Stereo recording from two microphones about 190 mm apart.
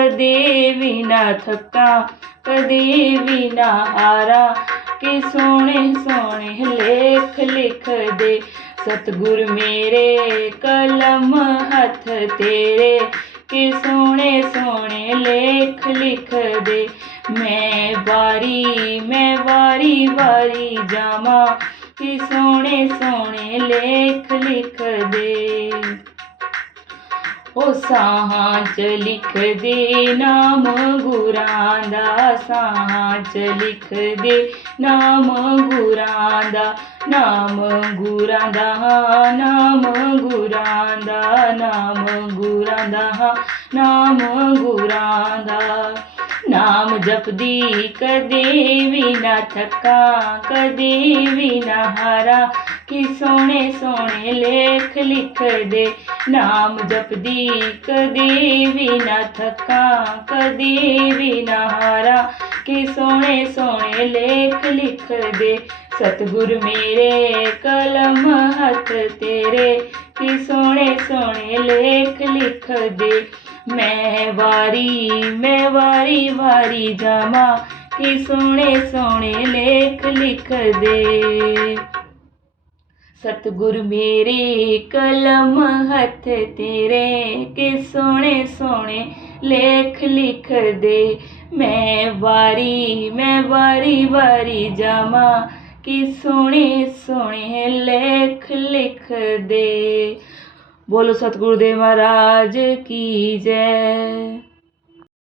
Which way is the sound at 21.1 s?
20° right (ahead or behind).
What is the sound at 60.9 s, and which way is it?
Music, 20° right (ahead or behind).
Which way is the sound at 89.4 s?
45° left (ahead or behind).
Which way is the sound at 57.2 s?
20° right (ahead or behind).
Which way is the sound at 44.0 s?
20° right (ahead or behind).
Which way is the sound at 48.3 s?
20° right (ahead or behind).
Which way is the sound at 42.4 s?
20° right (ahead or behind).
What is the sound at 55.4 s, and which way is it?
Speech, 20° right (ahead or behind).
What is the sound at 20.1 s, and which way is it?
Music, 20° right (ahead or behind).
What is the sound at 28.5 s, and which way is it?
Music, 20° right (ahead or behind).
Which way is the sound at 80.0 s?
20° right (ahead or behind).